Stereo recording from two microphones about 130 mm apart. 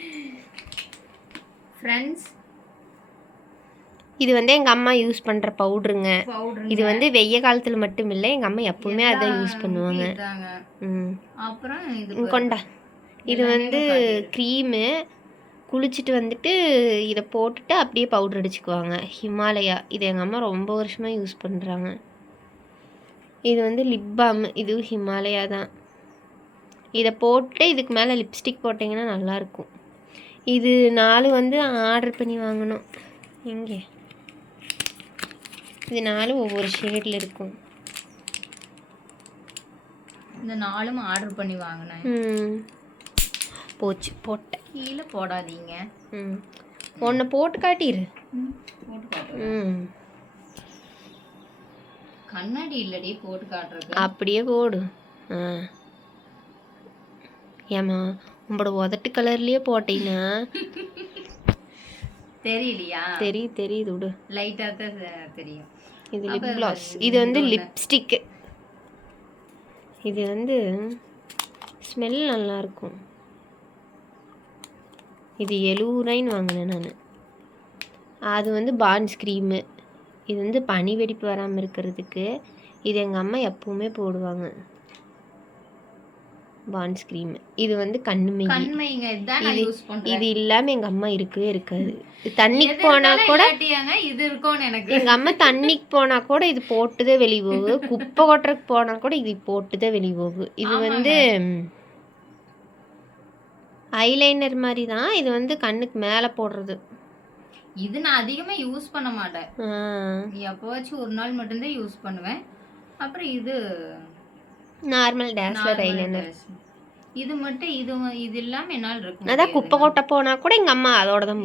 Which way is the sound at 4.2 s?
Centre (ahead or behind).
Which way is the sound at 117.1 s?
20° right (ahead or behind).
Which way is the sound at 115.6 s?
10° left (ahead or behind).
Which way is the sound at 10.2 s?
30° right (ahead or behind).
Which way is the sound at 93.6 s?
15° right (ahead or behind).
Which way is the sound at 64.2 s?
15° right (ahead or behind).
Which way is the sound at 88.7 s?
20° right (ahead or behind).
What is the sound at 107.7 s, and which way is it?
Speech, 30° right (ahead or behind).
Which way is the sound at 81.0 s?
10° left (ahead or behind).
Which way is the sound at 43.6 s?
10° right (ahead or behind).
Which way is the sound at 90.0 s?
Centre (ahead or behind).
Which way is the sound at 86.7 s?
Centre (ahead or behind).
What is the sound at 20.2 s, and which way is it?
Speech, centre (ahead or behind).